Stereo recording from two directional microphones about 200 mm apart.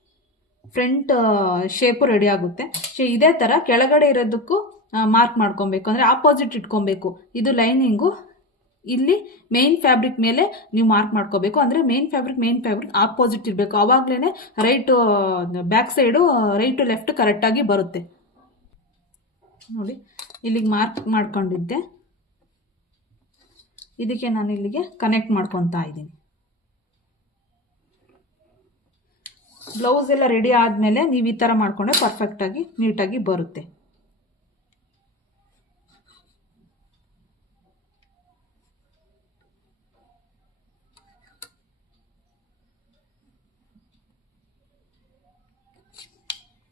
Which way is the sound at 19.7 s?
40° left (ahead or behind).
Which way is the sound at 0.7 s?
40° left (ahead or behind).